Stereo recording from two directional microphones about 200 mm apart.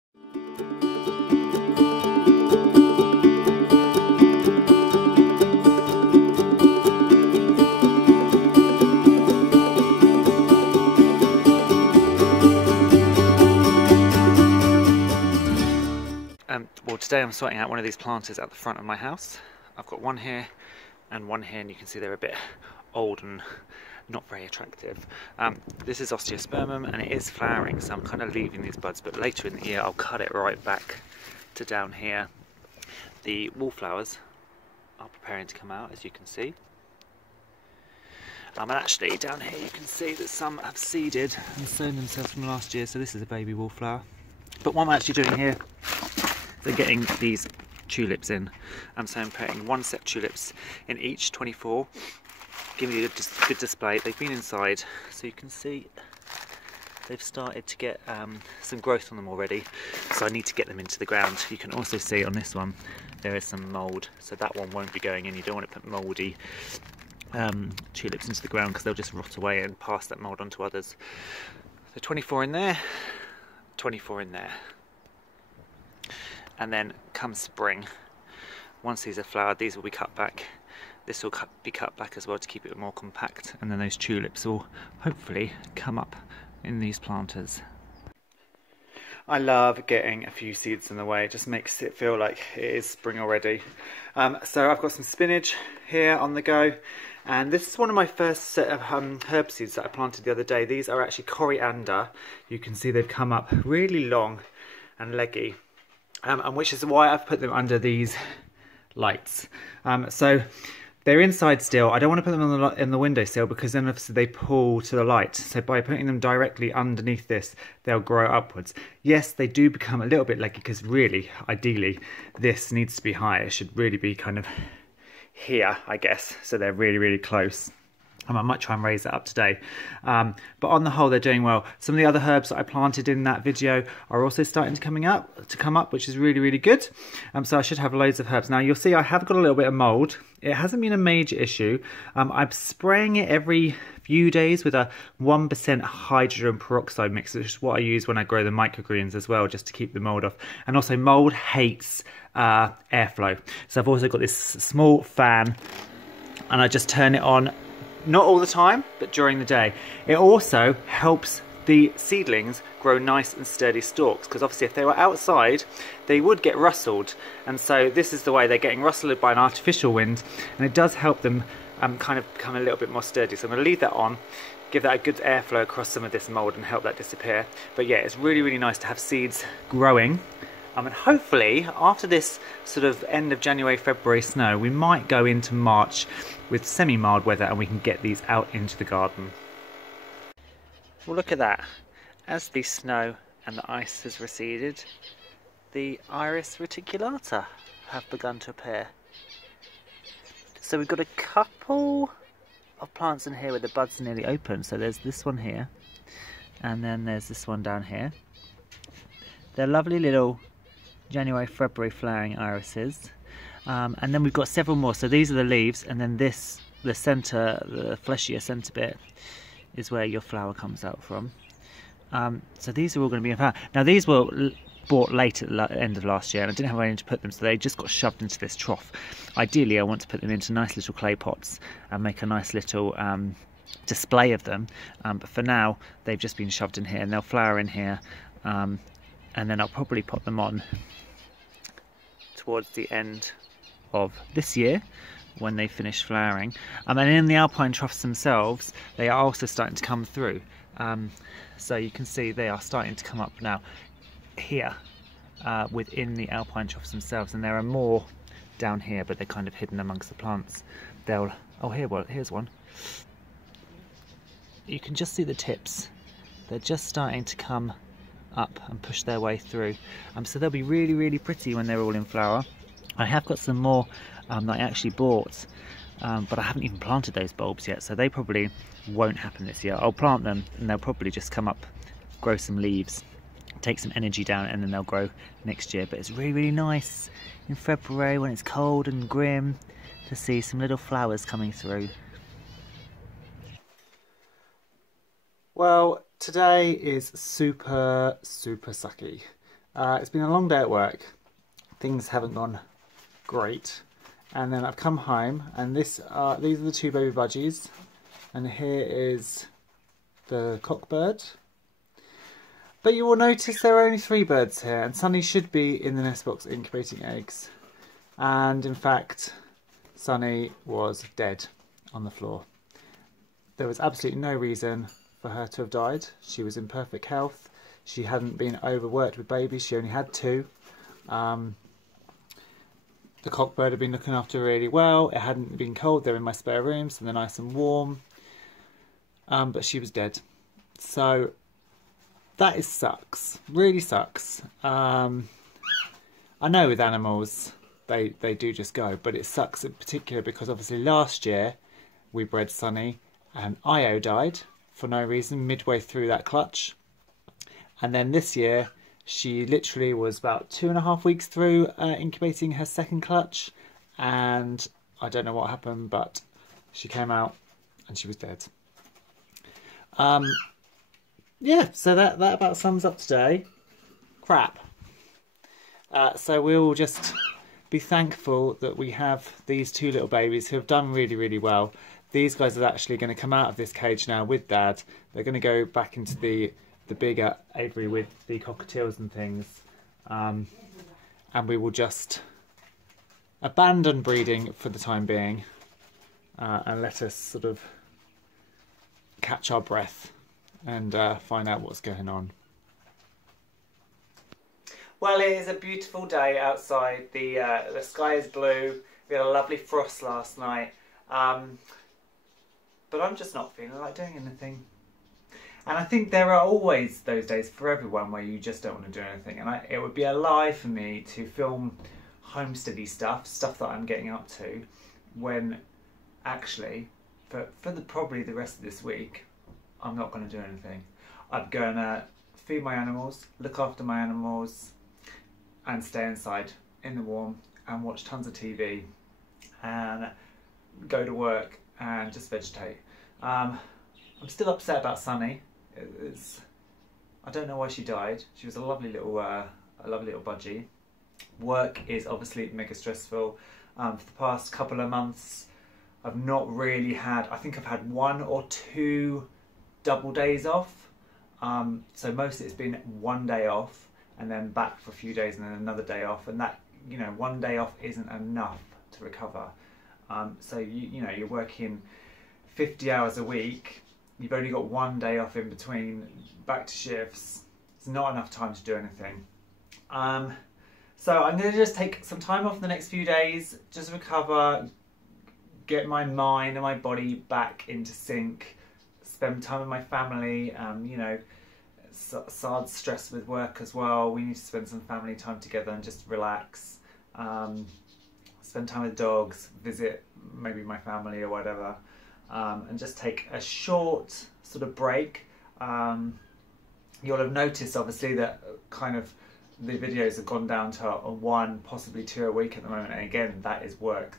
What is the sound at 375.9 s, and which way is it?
Speech, 35° left (ahead or behind).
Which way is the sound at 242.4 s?
10° right (ahead or behind).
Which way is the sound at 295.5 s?
20° left (ahead or behind).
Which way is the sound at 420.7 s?
Centre (ahead or behind).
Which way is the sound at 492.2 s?
Centre (ahead or behind).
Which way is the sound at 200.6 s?
10° right (ahead or behind).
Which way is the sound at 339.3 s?
30° left (ahead or behind).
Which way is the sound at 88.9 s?
10° left (ahead or behind).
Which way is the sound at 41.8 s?
20° right (ahead or behind).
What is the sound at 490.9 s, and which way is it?
Speech, 5° left (ahead or behind).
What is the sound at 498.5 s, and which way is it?
Speech, centre (ahead or behind).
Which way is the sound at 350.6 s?
30° left (ahead or behind).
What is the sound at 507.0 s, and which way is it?
Speech, centre (ahead or behind).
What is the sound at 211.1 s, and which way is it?
Speech, centre (ahead or behind).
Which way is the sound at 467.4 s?
Centre (ahead or behind).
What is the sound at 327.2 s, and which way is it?
Speech, 20° left (ahead or behind).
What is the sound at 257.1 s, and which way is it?
Speech, 5° right (ahead or behind).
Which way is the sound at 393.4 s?
35° left (ahead or behind).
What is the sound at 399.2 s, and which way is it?
Speech, 35° left (ahead or behind).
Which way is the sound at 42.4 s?
Centre (ahead or behind).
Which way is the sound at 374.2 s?
35° left (ahead or behind).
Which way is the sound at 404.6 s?
Centre (ahead or behind).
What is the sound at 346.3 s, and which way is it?
Speech, 30° left (ahead or behind).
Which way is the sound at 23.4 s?
5° left (ahead or behind).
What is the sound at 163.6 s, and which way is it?
Speech, 5° left (ahead or behind).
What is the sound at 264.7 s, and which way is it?
Speech, centre (ahead or behind).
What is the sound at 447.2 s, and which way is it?
Speech, centre (ahead or behind).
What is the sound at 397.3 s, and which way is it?
Speech, 45° left (ahead or behind).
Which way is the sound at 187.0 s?
5° left (ahead or behind).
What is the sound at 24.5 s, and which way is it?
Speech, 25° left (ahead or behind).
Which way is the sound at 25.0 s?
5° left (ahead or behind).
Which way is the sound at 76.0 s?
Centre (ahead or behind).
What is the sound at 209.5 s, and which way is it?
Speech, centre (ahead or behind).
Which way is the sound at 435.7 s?
Centre (ahead or behind).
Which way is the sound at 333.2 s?
25° left (ahead or behind).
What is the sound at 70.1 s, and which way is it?
Speech, centre (ahead or behind).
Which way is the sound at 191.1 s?
Centre (ahead or behind).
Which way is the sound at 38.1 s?
5° left (ahead or behind).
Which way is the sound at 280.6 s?
Centre (ahead or behind).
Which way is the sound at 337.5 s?
30° left (ahead or behind).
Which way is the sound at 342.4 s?
30° left (ahead or behind).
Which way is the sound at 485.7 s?
Centre (ahead or behind).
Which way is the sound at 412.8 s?
Centre (ahead or behind).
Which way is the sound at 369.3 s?
35° left (ahead or behind).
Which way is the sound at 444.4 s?
Centre (ahead or behind).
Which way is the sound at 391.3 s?
35° left (ahead or behind).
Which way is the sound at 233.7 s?
Centre (ahead or behind).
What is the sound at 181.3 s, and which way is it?
Speech, centre (ahead or behind).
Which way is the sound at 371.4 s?
35° left (ahead or behind).